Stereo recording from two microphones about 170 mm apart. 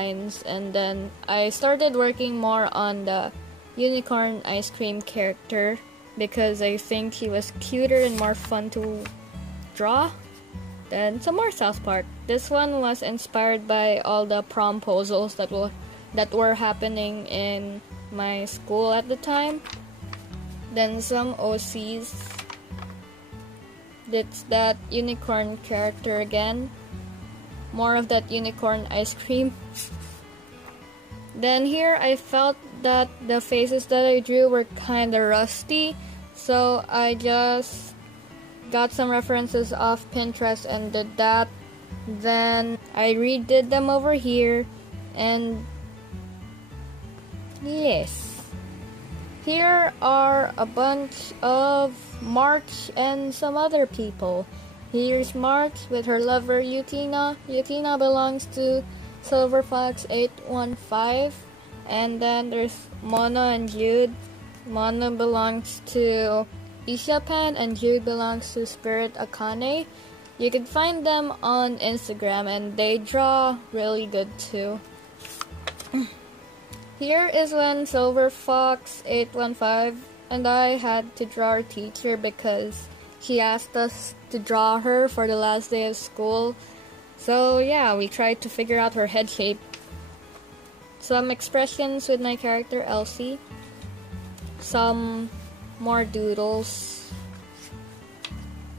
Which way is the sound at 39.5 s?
25° right (ahead or behind).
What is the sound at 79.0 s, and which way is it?
A woman's voice, 30° right (ahead or behind).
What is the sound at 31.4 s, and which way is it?
Speech, 35° right (ahead or behind).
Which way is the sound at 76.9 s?
30° right (ahead or behind).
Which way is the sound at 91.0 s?
35° right (ahead or behind).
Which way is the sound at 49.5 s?
25° right (ahead or behind).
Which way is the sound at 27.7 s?
30° right (ahead or behind).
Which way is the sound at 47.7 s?
30° right (ahead or behind).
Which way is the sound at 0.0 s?
30° right (ahead or behind).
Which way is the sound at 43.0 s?
35° right (ahead or behind).